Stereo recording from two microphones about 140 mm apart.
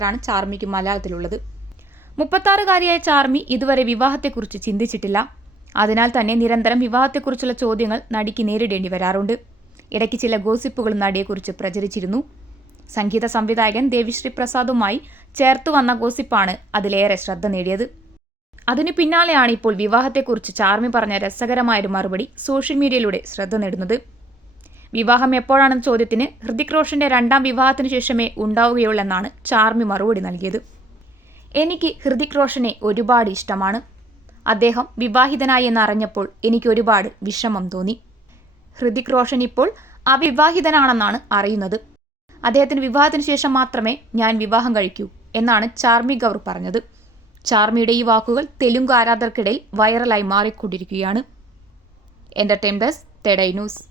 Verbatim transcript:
ാണ് ചാർമിക്ക് മലയാളത്തിലുള്ളത്. മുപ്പത്താറുകാരിയായ ചാർമി ഇതുവരെ വിവാഹത്തെക്കുറിച്ച് ചിന്തിച്ചിട്ടില്ല. അതിനാൽ തന്നെ നിരന്തരം വിവാഹത്തെക്കുറിച്ചുള്ള ചോദ്യങ്ങൾ നടിക്ക് നേരിടേണ്ടി വരാറുണ്ട്. ഇടയ്ക്ക് ചില ഗോസിപ്പുകളും നടിയെക്കുറിച്ച് പ്രചരിച്ചിരുന്നു. സംഗീത സംവിധായകൻ ദേവിശ്രീ പ്രസാദുമായി ചേർത്തു വന്ന ഗോസിപ്പാണ് അതിലേറെ ശ്രദ്ധ നേടിയത്. അതിനു പിന്നാലെയാണ് ഇപ്പോൾ വിവാഹത്തെക്കുറിച്ച് ചാർമി പറഞ്ഞ രസകരമായൊരു മറുപടി സോഷ്യൽ മീഡിയയിലൂടെ ശ്രദ്ധ നേടുന്നത്. വിവാഹം എപ്പോഴാണെന്ന ചോദ്യത്തിന് ഹൃതിക് റോഷന്റെ രണ്ടാം വിവാഹത്തിനു ശേഷമേ ഉണ്ടാവുകയുള്ളെന്നാണ് ചാർമി മറുപടി നൽകിയത്. എനിക്ക് ഹൃതിക് റോഷനെ ഒരുപാട് ഇഷ്ടമാണ്. അദ്ദേഹം വിവാഹിതനായി എന്നറിഞ്ഞപ്പോൾ എനിക്ക് ഒരുപാട് വിഷമം തോന്നി. ഹൃതിക് റോഷൻ ഇപ്പോൾ അവിവാഹിതനാണെന്നാണ് അറിയുന്നത്. അദ്ദേഹത്തിന് വിവാഹത്തിന് ശേഷം മാത്രമേ ഞാൻ വിവാഹം കഴിക്കൂ എന്നാണ് ചാർമി ഗൗർ പറഞ്ഞത്. ചാർമിയുടെ ഈ വാക്കുകൾ തെലുങ്ക് ആരാധകർക്കിടയിൽ വൈറലായി മാറിക്കൊണ്ടിരിക്കുകയാണ്. Entertainment desk, തെഡൈ news.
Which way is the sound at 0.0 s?
20° right (ahead or behind).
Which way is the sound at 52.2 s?
25° right (ahead or behind).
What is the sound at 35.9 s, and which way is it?
Speech, 20° right (ahead or behind).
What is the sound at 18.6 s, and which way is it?
Speech, 15° right (ahead or behind).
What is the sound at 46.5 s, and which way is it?
Speech, 30° right (ahead or behind).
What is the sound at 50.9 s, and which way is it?
Speech, 40° right (ahead or behind).